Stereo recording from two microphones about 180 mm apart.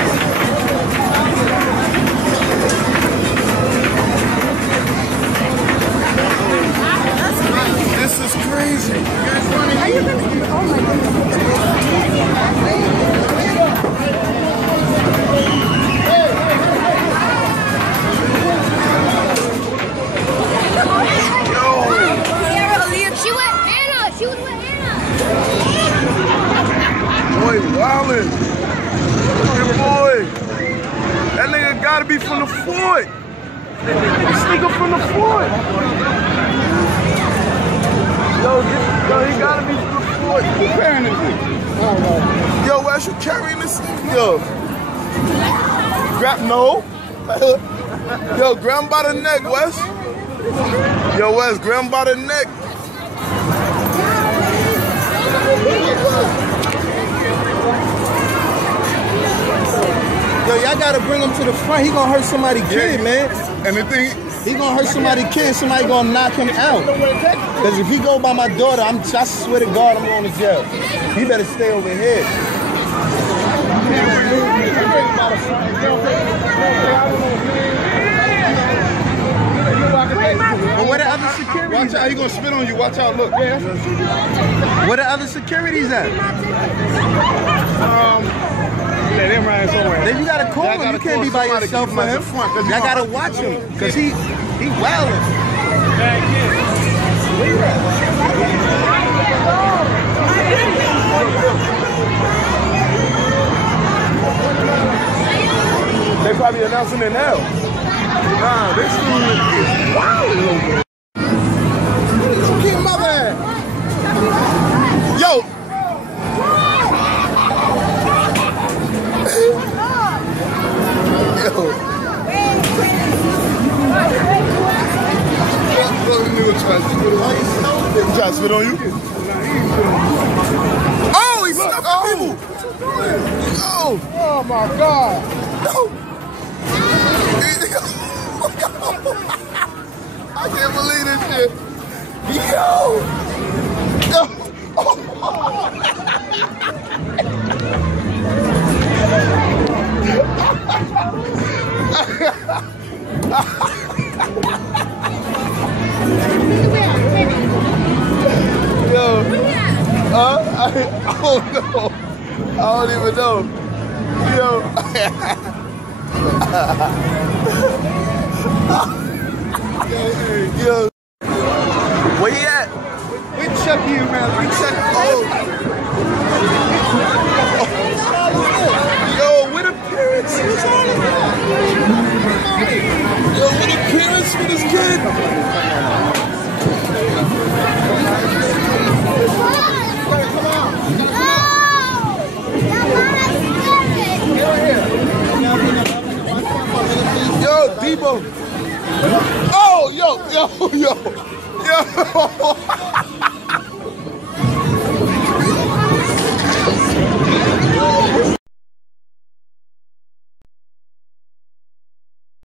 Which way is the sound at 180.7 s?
40° left (ahead or behind).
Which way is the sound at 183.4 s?
30° left (ahead or behind).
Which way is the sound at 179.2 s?
5° left (ahead or behind).